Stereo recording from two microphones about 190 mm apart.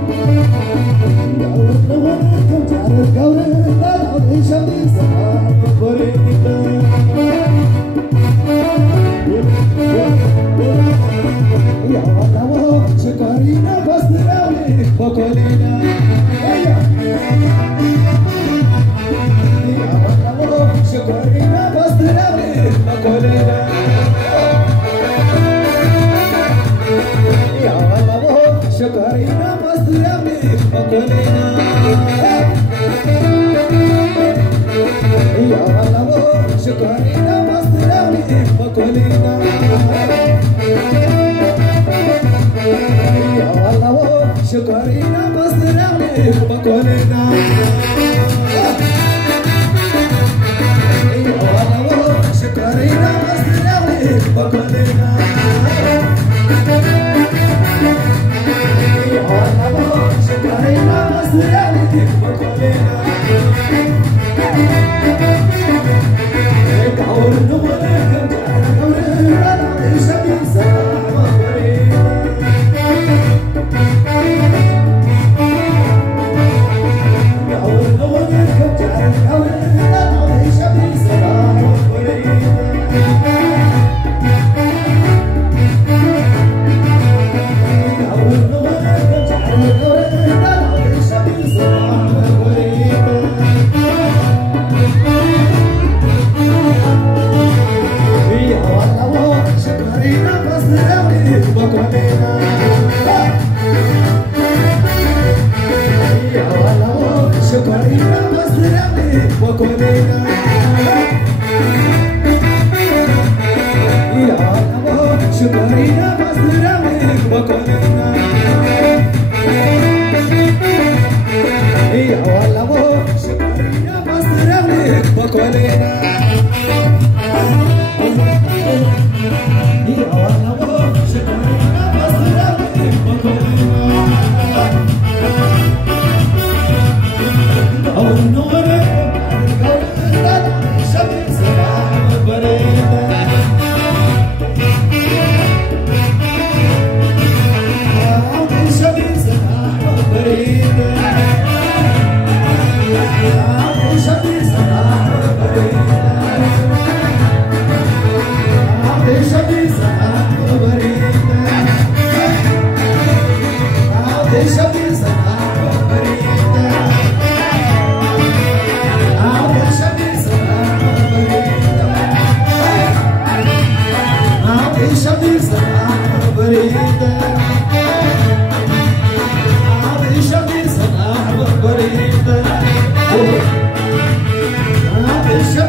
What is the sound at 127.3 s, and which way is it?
Music, 40° left (ahead or behind).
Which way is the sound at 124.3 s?
60° left (ahead or behind).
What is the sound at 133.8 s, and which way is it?
Music, 40° left (ahead or behind).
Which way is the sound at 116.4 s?
60° left (ahead or behind).